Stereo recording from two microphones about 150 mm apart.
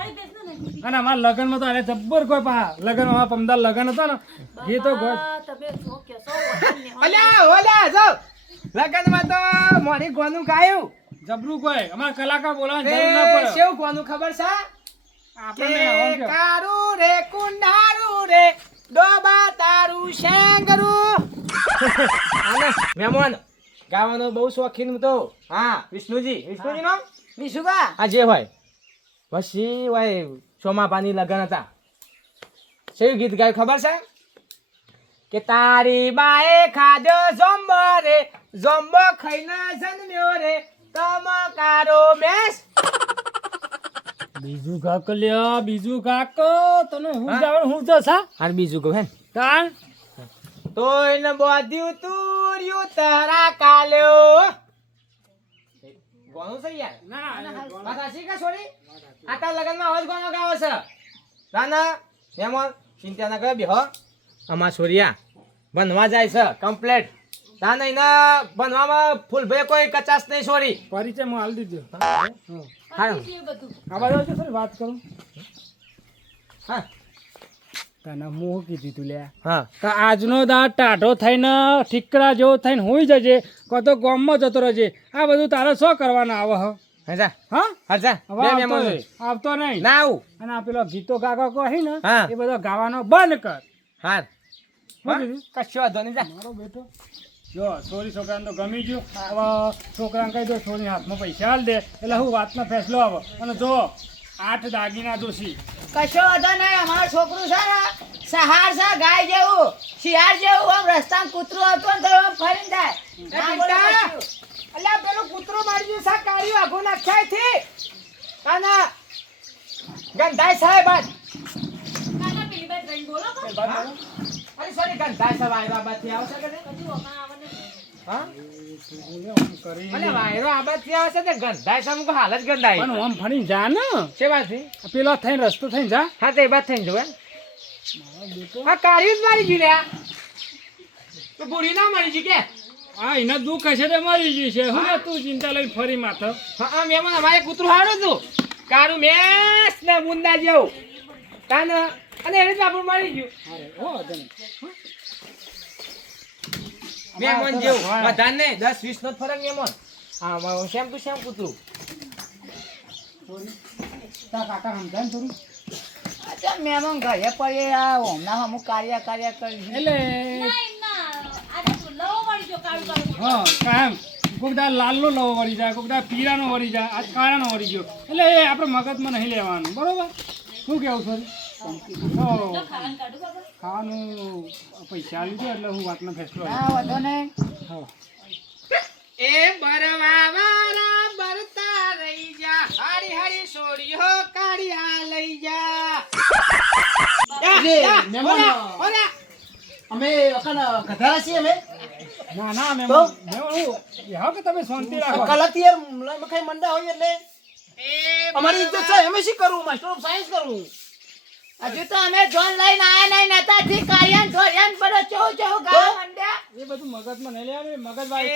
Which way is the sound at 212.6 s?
35° right (ahead or behind).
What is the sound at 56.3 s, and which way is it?
A woman's voice, 25° right (ahead or behind).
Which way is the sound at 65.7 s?
75° right (ahead or behind).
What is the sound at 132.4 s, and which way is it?
Speech, 65° right (ahead or behind).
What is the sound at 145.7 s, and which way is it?
A man's voice, 35° right (ahead or behind).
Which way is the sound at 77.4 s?
5° right (ahead or behind).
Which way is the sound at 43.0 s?
Centre (ahead or behind).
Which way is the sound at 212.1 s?
20° right (ahead or behind).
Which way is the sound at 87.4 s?
5° left (ahead or behind).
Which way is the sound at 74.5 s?
40° right (ahead or behind).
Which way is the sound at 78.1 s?
10° left (ahead or behind).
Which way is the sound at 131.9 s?
50° right (ahead or behind).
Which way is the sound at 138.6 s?
65° right (ahead or behind).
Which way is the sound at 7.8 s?
20° right (ahead or behind).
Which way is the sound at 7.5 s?
45° right (ahead or behind).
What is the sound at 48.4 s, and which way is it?
Speech, 30° right (ahead or behind).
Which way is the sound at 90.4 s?
5° right (ahead or behind).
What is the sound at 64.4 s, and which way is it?
Speech, 90° right.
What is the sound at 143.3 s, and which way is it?
A child's voice, 25° right (ahead or behind).